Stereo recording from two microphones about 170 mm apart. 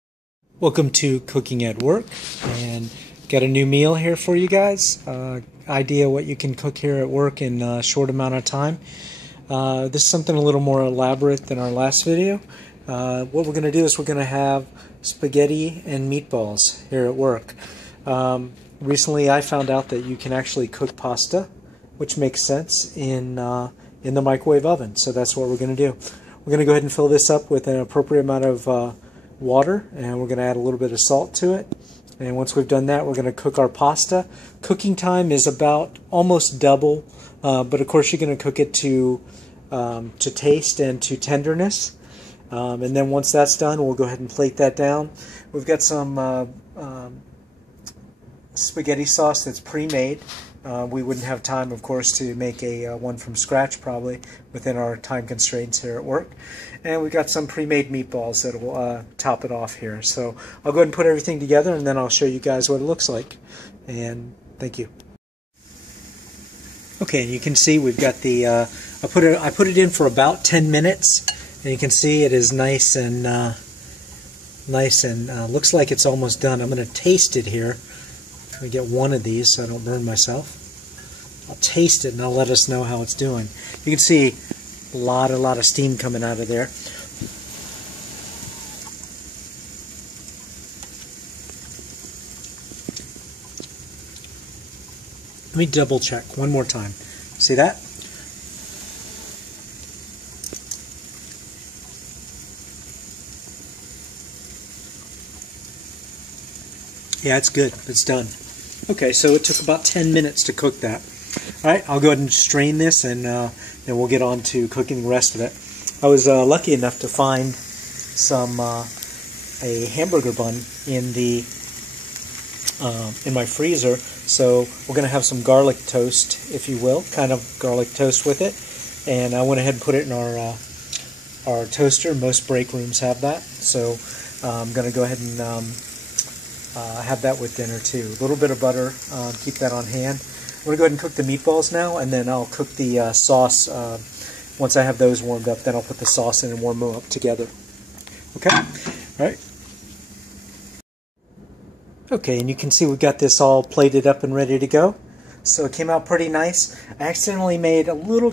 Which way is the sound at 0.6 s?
10° right (ahead or behind).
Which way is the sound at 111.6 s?
5° right (ahead or behind).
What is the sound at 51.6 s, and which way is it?
Speech, 15° right (ahead or behind).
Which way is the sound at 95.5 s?
30° left (ahead or behind).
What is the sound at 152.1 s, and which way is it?
Speech, 10° right (ahead or behind).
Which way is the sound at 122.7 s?
10° right (ahead or behind).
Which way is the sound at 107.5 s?
20° left (ahead or behind).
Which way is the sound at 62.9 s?
15° right (ahead or behind).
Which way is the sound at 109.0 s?
35° left (ahead or behind).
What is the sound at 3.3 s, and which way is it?
Speech, 10° right (ahead or behind).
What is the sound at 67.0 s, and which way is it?
Speech, 10° right (ahead or behind).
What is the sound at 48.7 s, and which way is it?
Speech, 10° right (ahead or behind).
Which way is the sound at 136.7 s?
10° right (ahead or behind).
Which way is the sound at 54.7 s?
5° right (ahead or behind).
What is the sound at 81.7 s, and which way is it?
Speech, 25° left (ahead or behind).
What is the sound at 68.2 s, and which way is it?
Speech, 15° left (ahead or behind).